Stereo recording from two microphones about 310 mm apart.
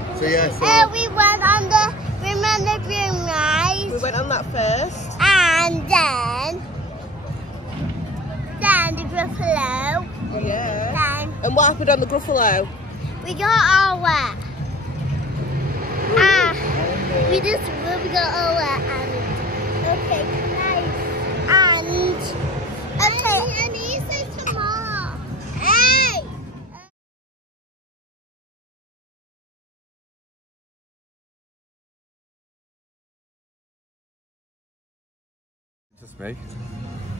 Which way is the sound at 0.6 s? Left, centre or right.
Centre.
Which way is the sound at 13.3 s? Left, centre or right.
Centre.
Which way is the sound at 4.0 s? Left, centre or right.
Left.